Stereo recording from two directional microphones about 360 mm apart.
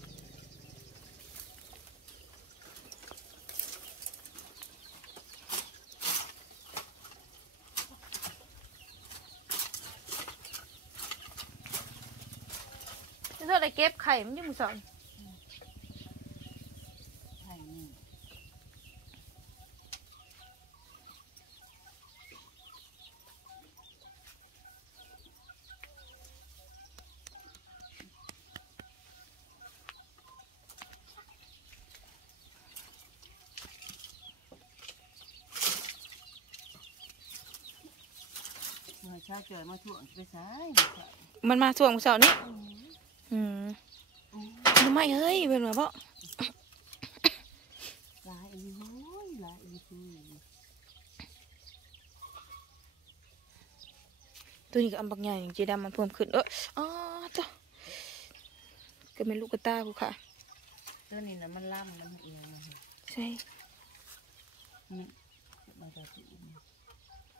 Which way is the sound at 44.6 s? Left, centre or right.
Centre.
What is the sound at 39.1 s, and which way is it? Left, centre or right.
Arrow, centre.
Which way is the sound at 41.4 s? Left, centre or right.
Centre.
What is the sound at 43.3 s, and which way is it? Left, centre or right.
Speech, centre.